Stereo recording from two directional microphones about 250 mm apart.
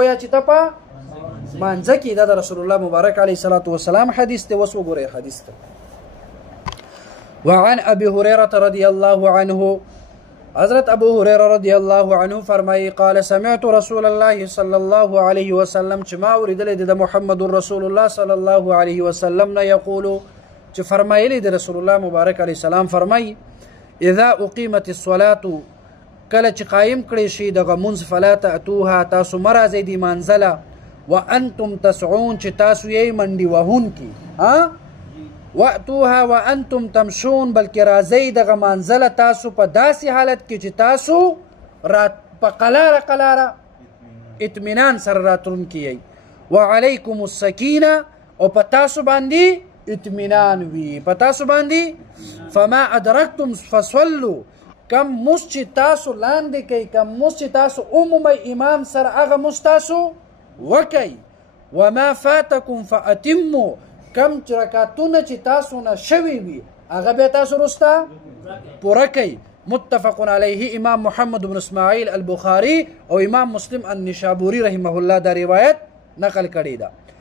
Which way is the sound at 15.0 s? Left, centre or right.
Right.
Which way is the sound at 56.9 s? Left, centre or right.
Right.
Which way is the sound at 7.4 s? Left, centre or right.
Right.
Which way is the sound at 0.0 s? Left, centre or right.
Right.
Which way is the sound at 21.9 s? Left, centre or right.
Right.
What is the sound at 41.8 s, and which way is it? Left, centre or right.
A man's voice, right.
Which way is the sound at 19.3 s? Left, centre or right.
Right.